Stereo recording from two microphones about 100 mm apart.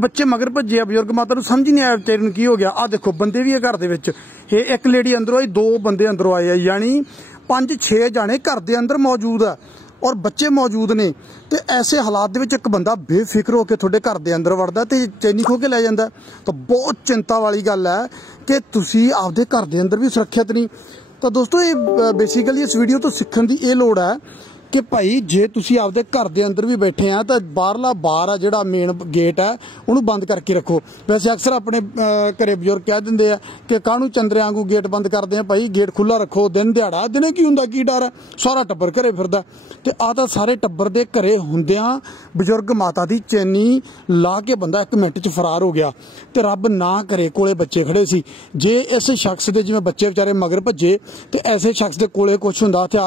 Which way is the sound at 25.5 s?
90° left.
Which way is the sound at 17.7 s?
35° left (ahead or behind).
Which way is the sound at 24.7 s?
55° left (ahead or behind).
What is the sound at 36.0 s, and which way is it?
Speech, 80° left.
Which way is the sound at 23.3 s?
45° left (ahead or behind).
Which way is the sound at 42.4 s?
25° left (ahead or behind).